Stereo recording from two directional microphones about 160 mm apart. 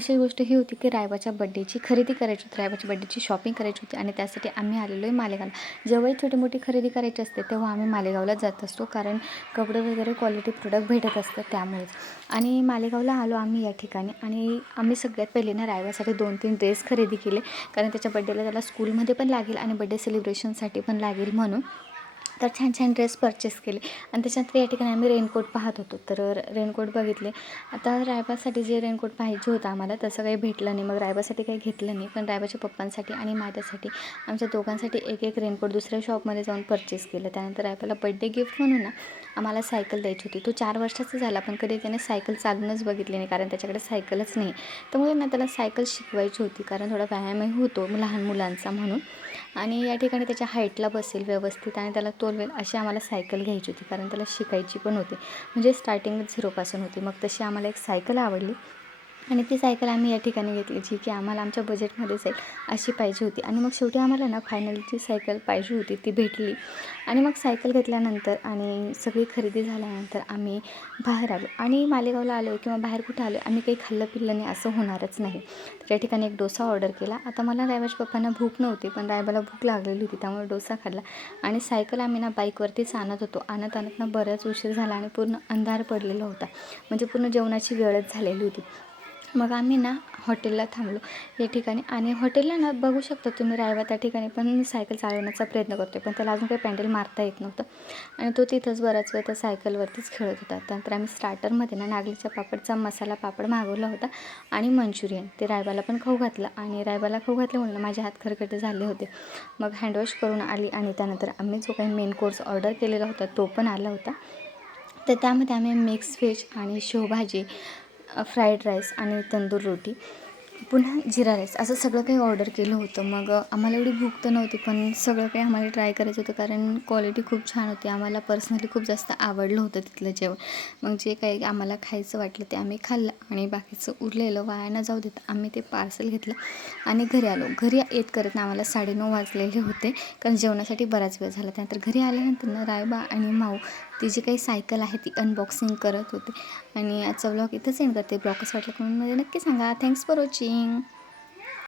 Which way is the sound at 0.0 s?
10° right (ahead or behind).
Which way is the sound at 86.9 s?
10° left (ahead or behind).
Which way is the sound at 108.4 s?
10° left (ahead or behind).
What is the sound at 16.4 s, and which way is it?
Speech, 15° left (ahead or behind).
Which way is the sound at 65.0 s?
10° left (ahead or behind).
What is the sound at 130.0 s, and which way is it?
A woman's voice, 35° left (ahead or behind).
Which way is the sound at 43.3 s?
5° left (ahead or behind).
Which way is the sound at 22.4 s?
10° left (ahead or behind).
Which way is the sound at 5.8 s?
10° right (ahead or behind).